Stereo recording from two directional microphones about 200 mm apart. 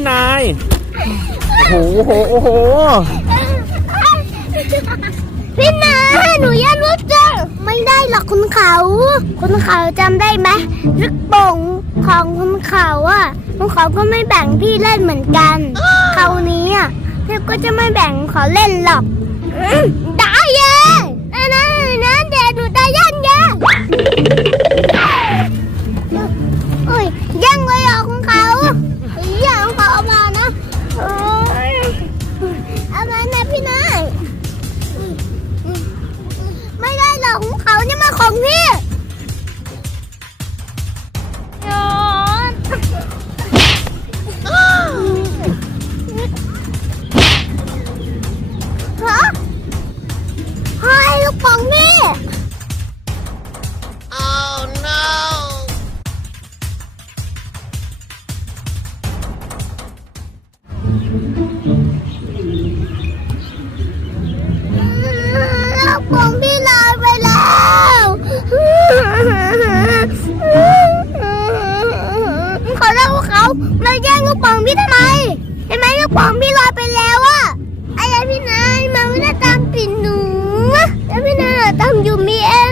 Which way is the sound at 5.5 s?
Centre (ahead or behind).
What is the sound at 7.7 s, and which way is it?
Speech, 15° right (ahead or behind).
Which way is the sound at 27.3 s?
Centre (ahead or behind).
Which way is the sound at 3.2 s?
35° right (ahead or behind).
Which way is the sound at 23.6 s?
Centre (ahead or behind).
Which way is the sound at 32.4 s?
20° right (ahead or behind).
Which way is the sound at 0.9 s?
50° right (ahead or behind).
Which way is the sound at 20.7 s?
Centre (ahead or behind).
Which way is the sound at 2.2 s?
10° right (ahead or behind).